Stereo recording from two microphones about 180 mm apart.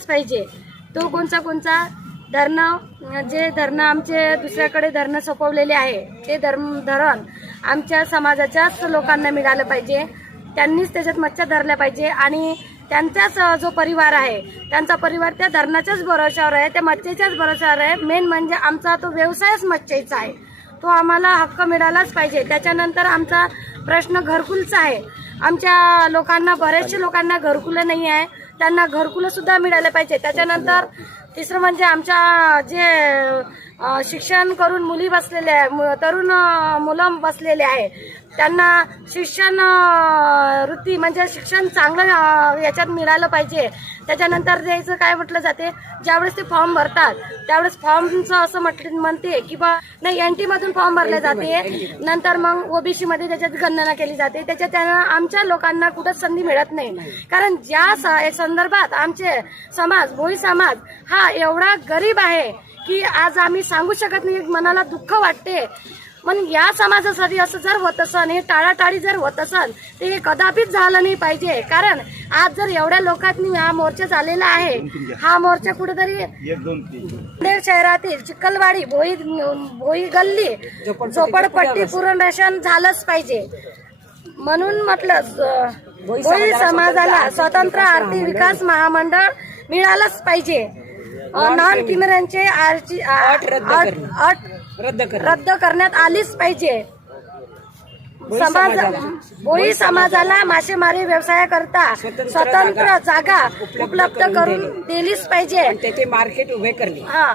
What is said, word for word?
पाहिजे. तो कोणचा कोणचा धरणं जे धरणं आमचे दुसऱ्याकडे धरणं सोपवलेले आहे ते धरण धरण आमच्या समाजाच्याच लोकांना मिळालं पाहिजे. त्यांनीच त्याच्यात मच्छा धरल्या पाहिजे आणि त्यांचाच जो परिवार आहे त्यांचा परिवार त्या धरणाच्याच भरोशावर आहे, त्या मच्छीच्याच भरोशावर आहे. मेन म्हणजे आमचा तो व्यवसायच मच्छीचा आहे, तो आम्हाला हक्क मिळालाच पाहिजे. त्याच्यानंतर आमचा प्रश्न घरकुलचा आहे. आमच्या लोकांना बऱ्याचशा लोकांना घरकुलं नाही आहे, त्यांना घरकुलं सुद्धा मिळाले पाहिजे. त्याच्यानंतर तिसरं म्हणजे आमच्या जे शिक्षण करून मुली बसलेले आहे, तरुण मुलं बसलेले आहे, त्यांना शिक्षण वृत्ती म्हणजे शिक्षण चांगलं याच्यात मिळालं पाहिजे. त्याच्यानंतर द्यायचं काय म्हटलं जाते, ज्यावेळेस ते फॉर्म भरतात त्यावेळेस फॉर्मचं असं म्हटलं म्हणते की बा नाही एनटी मधून फॉर्म भरले जाते, नंतर मग ओबीसी मध्ये त्याच्यात गणना केली जाते. त्याच्यात आमच्या लोकांना कुठंच संधी मिळत नाही. कारण ज्या संदर्भात आमचे समाज भोई समाज हा एवढा गरीब आहे की आज आम्ही सांगू शकत नाही, मनाला दुःख वाटते. पण या समाजासाठी असं जर होत असन, हे टाळाटाळी जर होत असन ते हे कदापिच झालं नाही पाहिजे. कारण आज जर एवढ्या लोकांनी हा मोर्चा झालेला आहे, हा मोर्चा कुठेतरी शहरातील चिखलवाडी भोई भोई गल्ली झोपडपट्टी पुनर्वसन झालंच पाहिजे. म्हणून म्हटलं भोई समाजाला स्वतंत्र आर्थिक विकास महामंडळ मिळालंच पाहिजे. नॉन क्रिमिनलचे अट रद्द करण्यात आलीच पाहिजे. समाज भोई समाजाला मासेमारी व्यवसायाकरता स्वतंत्र जागा उपलब्ध करून दिलीच पाहिजे. त्याचे मार्केट उभे करणे. हा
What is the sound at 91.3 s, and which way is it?
A woman's voice, 15° right (ahead or behind).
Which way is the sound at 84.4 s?
15° right (ahead or behind).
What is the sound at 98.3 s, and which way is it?
A woman's voice, 10° right (ahead or behind).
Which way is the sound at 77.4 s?
10° right (ahead or behind).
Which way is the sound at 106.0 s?
30° right (ahead or behind).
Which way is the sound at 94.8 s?
30° right (ahead or behind).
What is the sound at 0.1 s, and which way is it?
A woman's voice, 10° right (ahead or behind).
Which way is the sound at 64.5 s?
10° right (ahead or behind).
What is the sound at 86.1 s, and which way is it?
A woman's voice, 10° right (ahead or behind).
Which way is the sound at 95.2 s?
15° right (ahead or behind).